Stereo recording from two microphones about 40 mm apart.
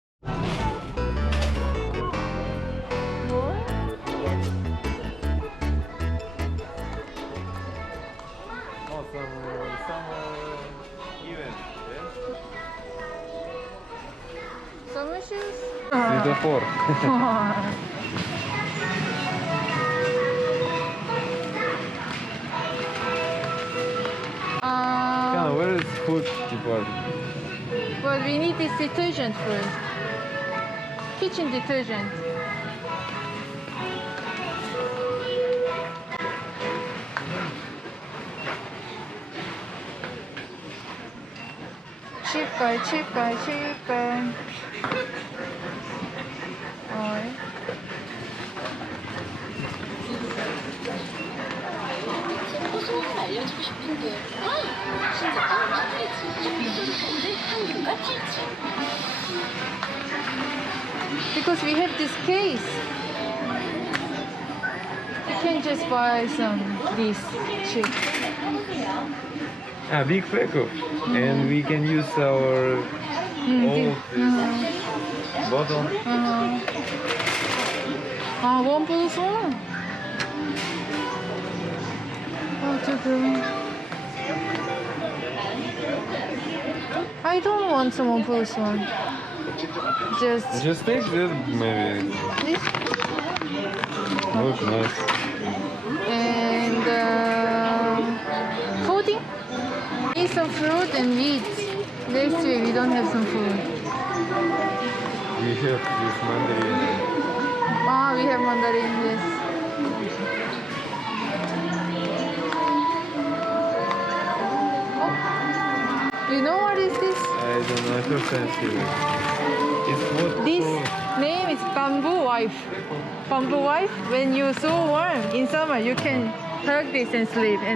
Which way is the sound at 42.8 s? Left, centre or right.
Centre.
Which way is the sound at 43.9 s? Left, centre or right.
Centre.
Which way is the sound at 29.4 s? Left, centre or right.
Left.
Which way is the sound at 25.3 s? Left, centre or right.
Left.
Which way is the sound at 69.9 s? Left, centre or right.
Left.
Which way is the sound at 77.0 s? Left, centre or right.
Left.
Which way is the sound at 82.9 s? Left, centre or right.
Centre.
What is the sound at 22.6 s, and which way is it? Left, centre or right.
Music, left.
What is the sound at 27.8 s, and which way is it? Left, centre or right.
Vehicle, left.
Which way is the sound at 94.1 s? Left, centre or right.
Left.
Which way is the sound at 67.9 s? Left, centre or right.
Left.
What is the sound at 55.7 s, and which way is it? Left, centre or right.
Speech, centre.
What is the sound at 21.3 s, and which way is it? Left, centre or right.
Children playing, left.